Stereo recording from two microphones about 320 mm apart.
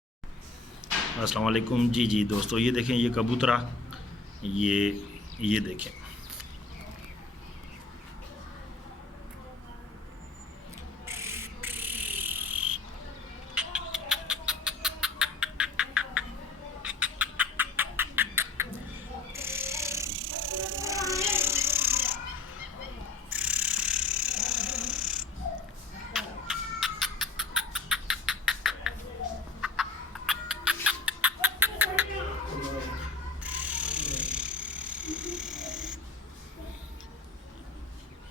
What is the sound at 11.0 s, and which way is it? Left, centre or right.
Insect, centre.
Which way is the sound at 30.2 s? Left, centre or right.
Centre.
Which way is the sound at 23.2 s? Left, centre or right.
Centre.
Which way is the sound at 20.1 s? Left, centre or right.
Right.